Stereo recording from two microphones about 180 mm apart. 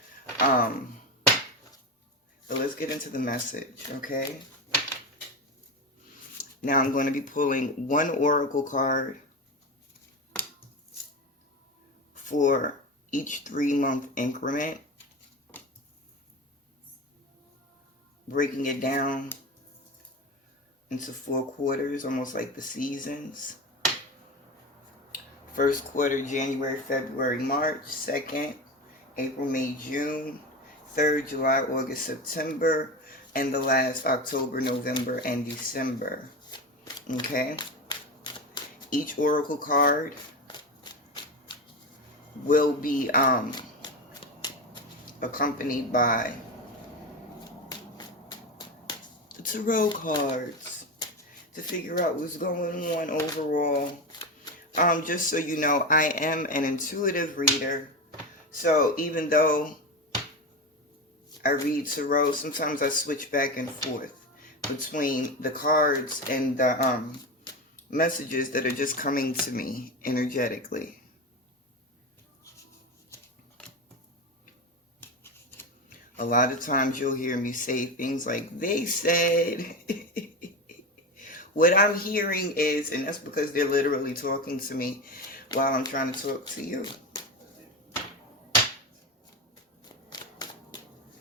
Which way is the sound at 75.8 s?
50° left (ahead or behind).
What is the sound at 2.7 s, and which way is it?
Speech, 50° left (ahead or behind).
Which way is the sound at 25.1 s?
50° left (ahead or behind).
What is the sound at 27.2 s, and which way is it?
Speech, 55° left (ahead or behind).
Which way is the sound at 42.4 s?
50° left (ahead or behind).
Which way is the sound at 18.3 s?
45° left (ahead or behind).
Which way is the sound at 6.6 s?
50° left (ahead or behind).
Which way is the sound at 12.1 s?
45° left (ahead or behind).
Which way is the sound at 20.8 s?
45° left (ahead or behind).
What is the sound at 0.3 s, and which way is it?
Speech, 50° left (ahead or behind).